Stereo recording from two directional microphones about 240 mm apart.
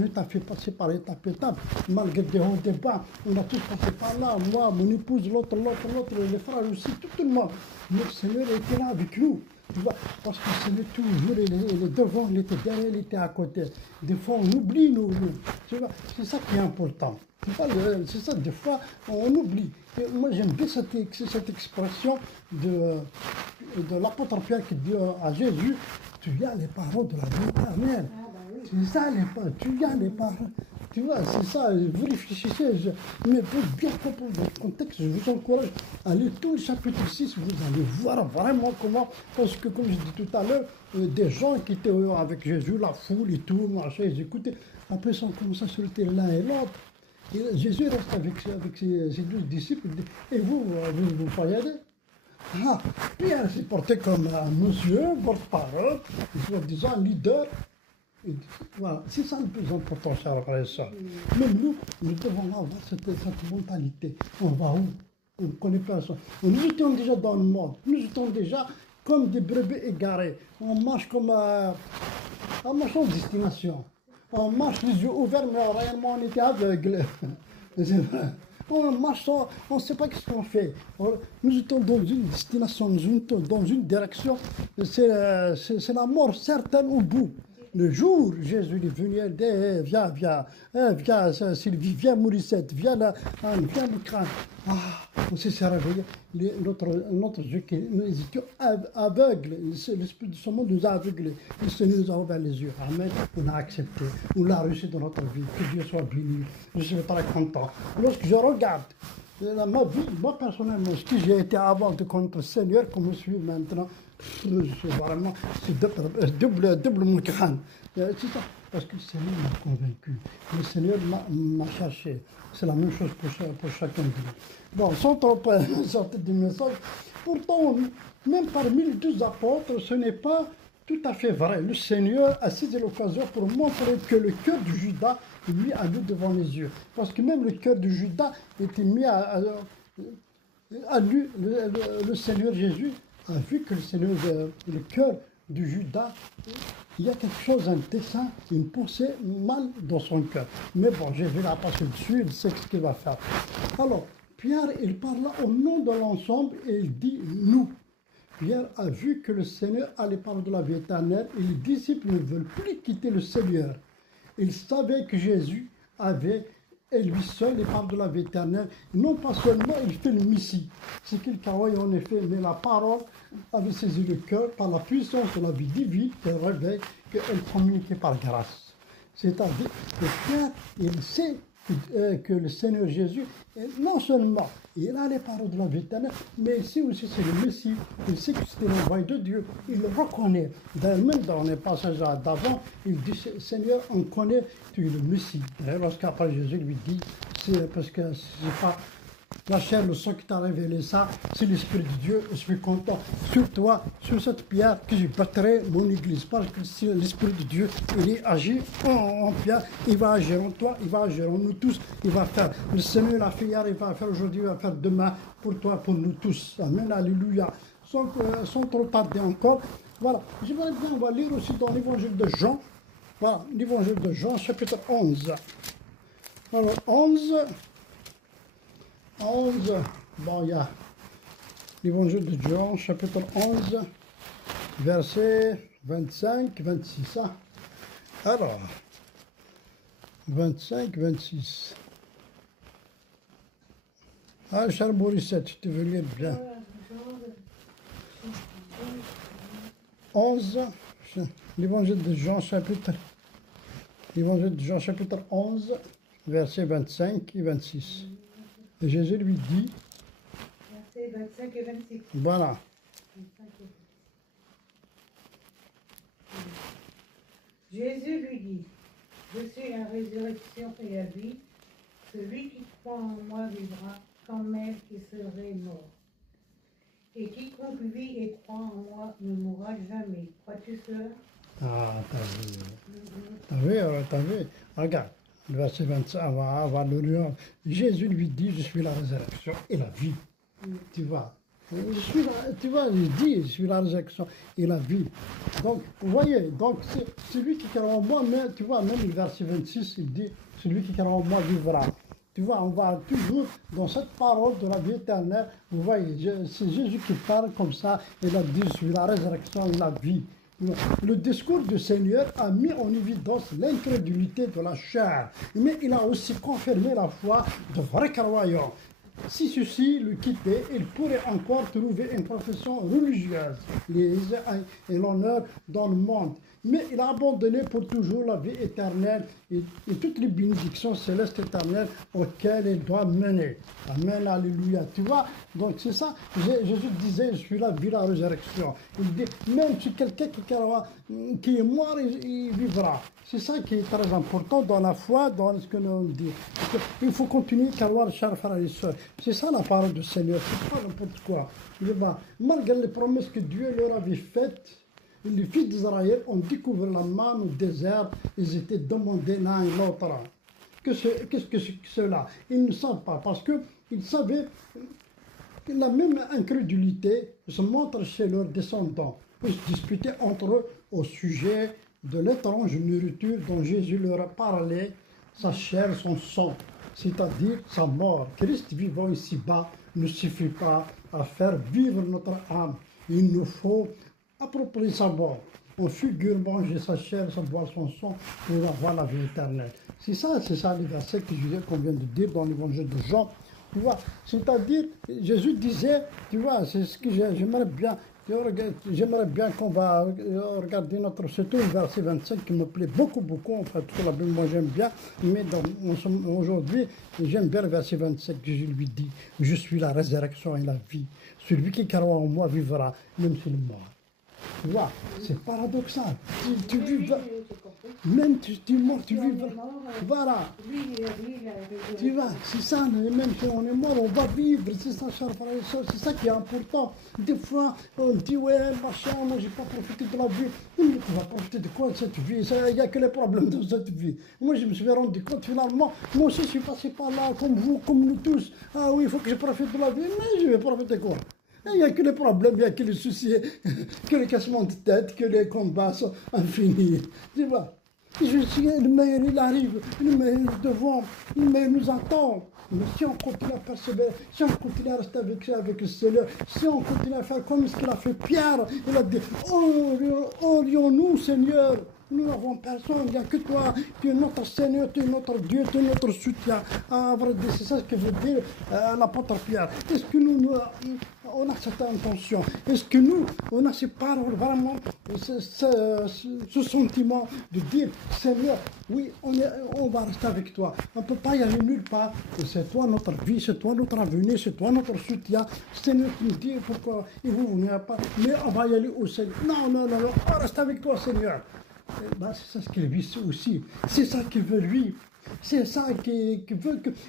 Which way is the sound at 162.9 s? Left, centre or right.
Left.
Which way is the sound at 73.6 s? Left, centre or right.
Left.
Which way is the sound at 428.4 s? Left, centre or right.
Left.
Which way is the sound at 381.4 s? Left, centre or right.
Left.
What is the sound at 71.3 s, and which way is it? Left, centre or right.
Speech, left.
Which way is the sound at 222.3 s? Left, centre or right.
Left.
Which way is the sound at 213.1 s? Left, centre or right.
Left.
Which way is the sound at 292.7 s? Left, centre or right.
Left.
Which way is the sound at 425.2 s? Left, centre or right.
Left.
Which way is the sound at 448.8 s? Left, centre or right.
Left.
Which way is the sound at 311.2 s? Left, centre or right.
Left.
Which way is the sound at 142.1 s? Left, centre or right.
Left.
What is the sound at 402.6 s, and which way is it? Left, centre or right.
Speech, left.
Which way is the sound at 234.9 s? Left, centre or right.
Left.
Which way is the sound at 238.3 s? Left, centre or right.
Left.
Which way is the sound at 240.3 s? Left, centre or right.
Left.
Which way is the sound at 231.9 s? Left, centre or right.
Left.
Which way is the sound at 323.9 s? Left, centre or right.
Left.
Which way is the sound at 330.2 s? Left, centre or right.
Left.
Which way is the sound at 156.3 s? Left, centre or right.
Left.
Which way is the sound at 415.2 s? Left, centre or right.
Left.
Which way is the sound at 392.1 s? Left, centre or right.
Left.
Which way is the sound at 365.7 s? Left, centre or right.
Left.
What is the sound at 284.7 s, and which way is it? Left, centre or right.
Speech, left.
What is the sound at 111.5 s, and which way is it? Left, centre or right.
Speech, left.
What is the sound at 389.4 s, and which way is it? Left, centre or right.
Speech, left.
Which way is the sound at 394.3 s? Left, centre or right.
Left.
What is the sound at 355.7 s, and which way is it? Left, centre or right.
Speech, left.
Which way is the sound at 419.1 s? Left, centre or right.
Left.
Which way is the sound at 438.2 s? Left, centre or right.
Left.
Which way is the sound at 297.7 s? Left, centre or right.
Left.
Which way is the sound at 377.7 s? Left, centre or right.
Left.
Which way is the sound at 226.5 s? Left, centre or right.
Left.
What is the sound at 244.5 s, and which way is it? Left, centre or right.
Speech, left.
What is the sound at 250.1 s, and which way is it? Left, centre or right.
Speech, left.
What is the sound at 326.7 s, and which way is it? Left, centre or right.
Speech, left.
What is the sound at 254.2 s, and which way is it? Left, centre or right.
Speech, left.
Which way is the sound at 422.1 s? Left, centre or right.
Left.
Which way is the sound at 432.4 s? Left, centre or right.
Left.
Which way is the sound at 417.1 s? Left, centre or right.
Left.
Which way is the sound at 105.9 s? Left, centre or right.
Left.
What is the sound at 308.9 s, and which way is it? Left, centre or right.
Speech, left.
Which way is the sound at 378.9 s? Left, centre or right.
Left.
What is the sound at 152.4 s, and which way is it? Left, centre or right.
Speech, left.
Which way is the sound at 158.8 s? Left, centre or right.
Left.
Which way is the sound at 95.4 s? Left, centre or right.
Left.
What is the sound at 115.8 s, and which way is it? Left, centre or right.
Speech, left.